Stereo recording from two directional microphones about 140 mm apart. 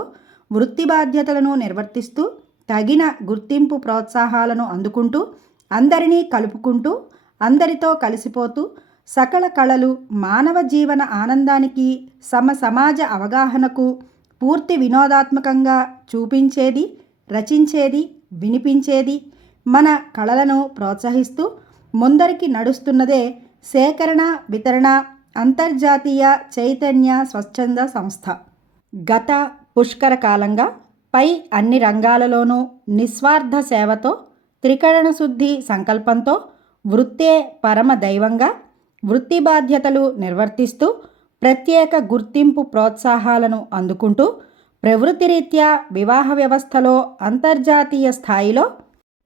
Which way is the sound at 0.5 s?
25° right (ahead or behind).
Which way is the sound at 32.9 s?
35° right (ahead or behind).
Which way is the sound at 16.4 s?
30° right (ahead or behind).